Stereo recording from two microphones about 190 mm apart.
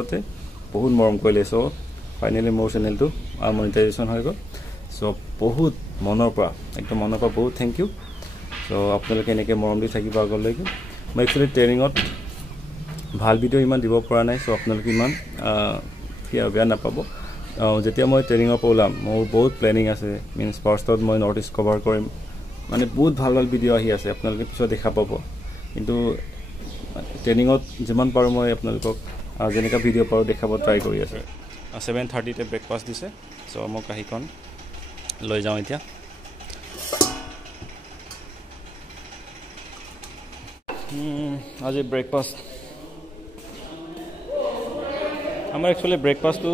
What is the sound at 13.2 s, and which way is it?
Speech, 15° left (ahead or behind).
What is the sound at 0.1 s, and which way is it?
Speech, 15° left (ahead or behind).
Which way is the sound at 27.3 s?
20° left (ahead or behind).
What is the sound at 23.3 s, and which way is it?
Speech, 15° left (ahead or behind).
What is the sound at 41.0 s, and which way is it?
Speech, 5° left (ahead or behind).